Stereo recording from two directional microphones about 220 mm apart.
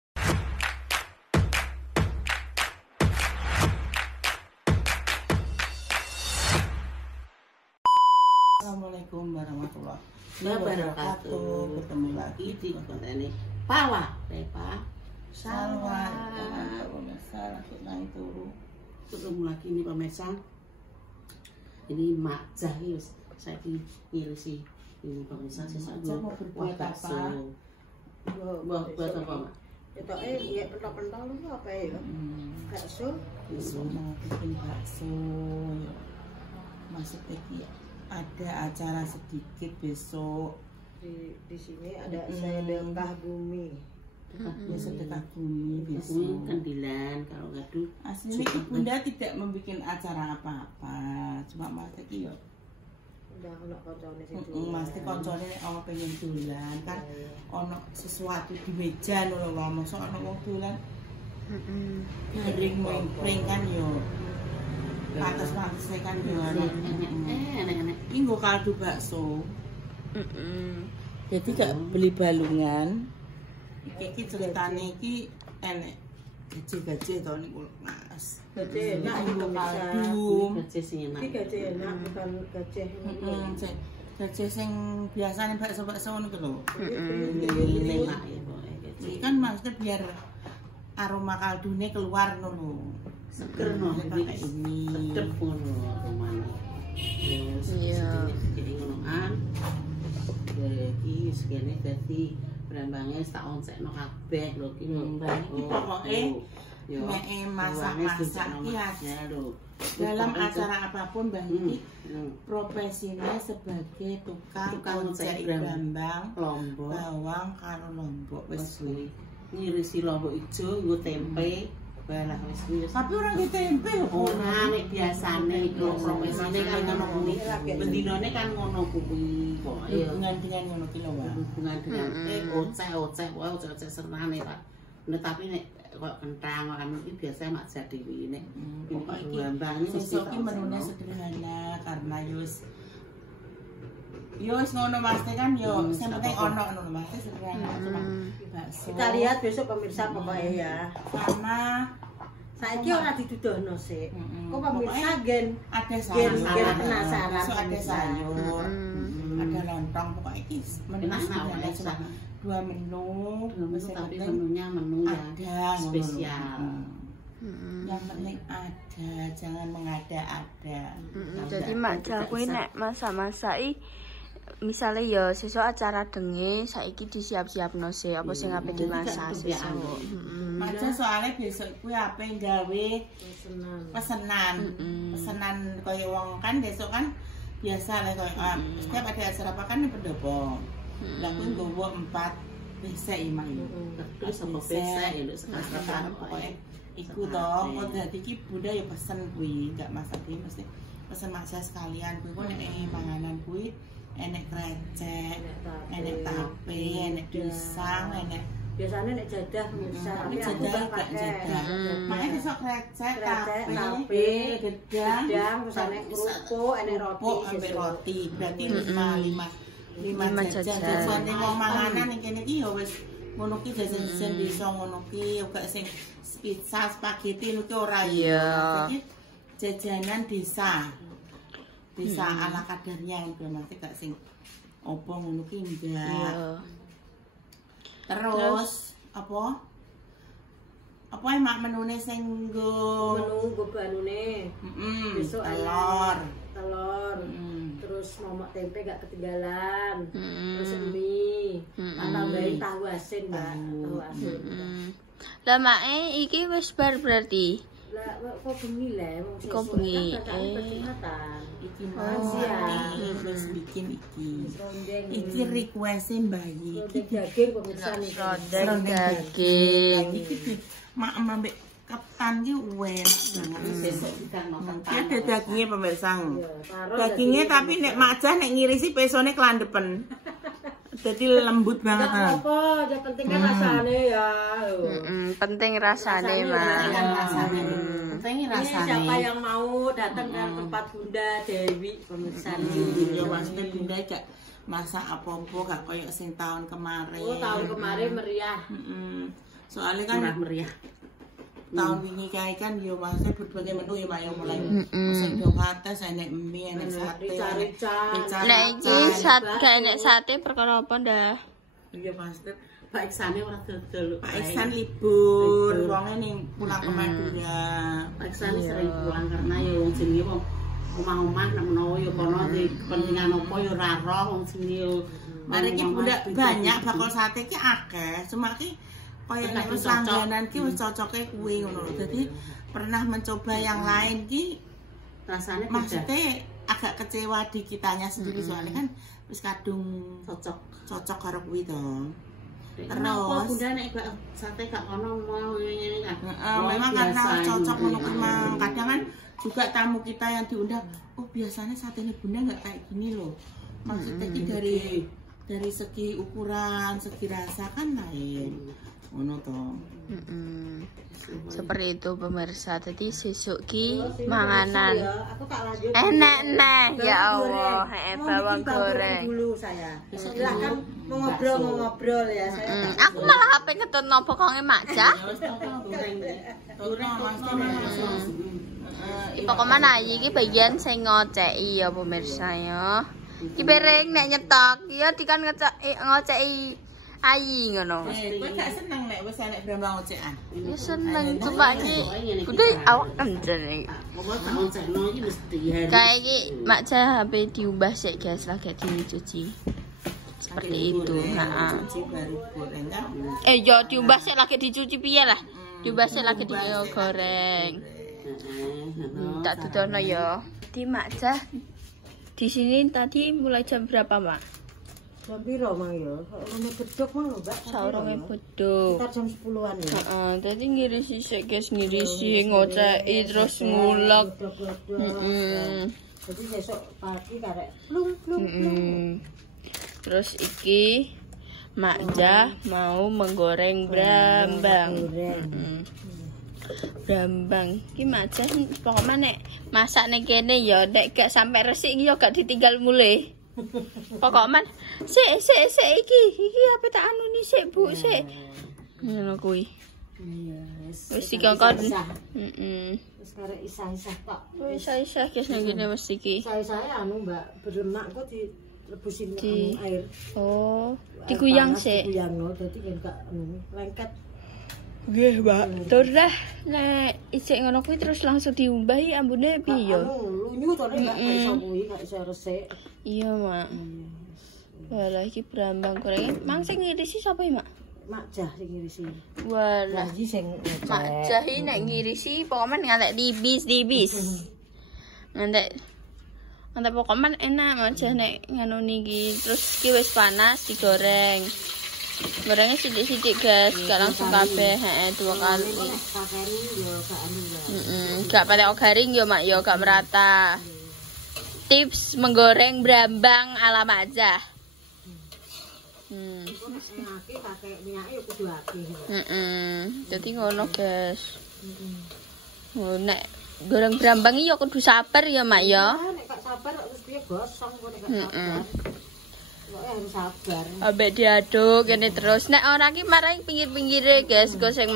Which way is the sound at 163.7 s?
15° right (ahead or behind).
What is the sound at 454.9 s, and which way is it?
A woman's voice, 35° right (ahead or behind).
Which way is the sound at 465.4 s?
35° right (ahead or behind).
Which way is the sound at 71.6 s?
25° right (ahead or behind).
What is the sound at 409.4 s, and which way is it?
Speech, 20° right (ahead or behind).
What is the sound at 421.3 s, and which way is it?
Speech, 30° right (ahead or behind).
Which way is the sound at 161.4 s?
15° right (ahead or behind).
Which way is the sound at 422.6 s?
75° right (ahead or behind).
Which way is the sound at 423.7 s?
35° right (ahead or behind).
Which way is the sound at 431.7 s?
30° right (ahead or behind).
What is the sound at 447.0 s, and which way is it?
A woman's voice, 35° right (ahead or behind).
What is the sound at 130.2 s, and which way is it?
A woman's voice, 15° right (ahead or behind).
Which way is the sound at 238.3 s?
25° right (ahead or behind).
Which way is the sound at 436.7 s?
25° right (ahead or behind).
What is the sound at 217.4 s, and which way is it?
Speech, 15° right (ahead or behind).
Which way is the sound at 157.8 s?
15° right (ahead or behind).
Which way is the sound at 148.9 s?
Centre (ahead or behind).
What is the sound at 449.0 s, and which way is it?
A woman's voice, 25° right (ahead or behind).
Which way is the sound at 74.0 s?
15° right (ahead or behind).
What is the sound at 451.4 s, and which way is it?
A woman's voice, 30° right (ahead or behind).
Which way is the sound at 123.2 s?
15° right (ahead or behind).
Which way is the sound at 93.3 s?
15° right (ahead or behind).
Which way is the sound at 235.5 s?
15° right (ahead or behind).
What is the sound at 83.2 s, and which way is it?
Speech, 15° right (ahead or behind).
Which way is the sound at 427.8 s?
30° right (ahead or behind).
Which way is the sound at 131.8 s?
15° right (ahead or behind).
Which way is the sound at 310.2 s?
30° right (ahead or behind).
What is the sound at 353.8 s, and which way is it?
Speech, 15° right (ahead or behind).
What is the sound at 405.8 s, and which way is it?
Speech, 20° right (ahead or behind).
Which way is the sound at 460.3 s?
35° right (ahead or behind).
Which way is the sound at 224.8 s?
15° right (ahead or behind).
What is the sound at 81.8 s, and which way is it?
Speech, 10° right (ahead or behind).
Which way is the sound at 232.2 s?
15° right (ahead or behind).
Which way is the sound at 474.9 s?
30° right (ahead or behind).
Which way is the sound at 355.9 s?
15° right (ahead or behind).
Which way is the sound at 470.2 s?
10° right (ahead or behind).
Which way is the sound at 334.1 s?
15° right (ahead or behind).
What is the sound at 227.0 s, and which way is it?
Speech, 15° right (ahead or behind).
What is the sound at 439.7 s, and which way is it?
A woman's voice, 25° right (ahead or behind).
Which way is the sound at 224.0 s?
25° right (ahead or behind).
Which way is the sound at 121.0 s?
10° right (ahead or behind).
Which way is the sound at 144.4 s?
15° right (ahead or behind).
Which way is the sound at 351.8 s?
15° right (ahead or behind).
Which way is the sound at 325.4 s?
15° right (ahead or behind).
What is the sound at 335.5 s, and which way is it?
Speech, 15° right (ahead or behind).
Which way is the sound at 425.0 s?
30° right (ahead or behind).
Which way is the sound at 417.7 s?
30° right (ahead or behind).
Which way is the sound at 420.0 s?
30° right (ahead or behind).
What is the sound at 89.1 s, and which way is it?
Speech, 15° right (ahead or behind).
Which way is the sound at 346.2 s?
15° right (ahead or behind).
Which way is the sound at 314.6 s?
15° right (ahead or behind).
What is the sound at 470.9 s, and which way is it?
A woman's voice, 30° right (ahead or behind).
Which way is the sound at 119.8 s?
15° left (ahead or behind).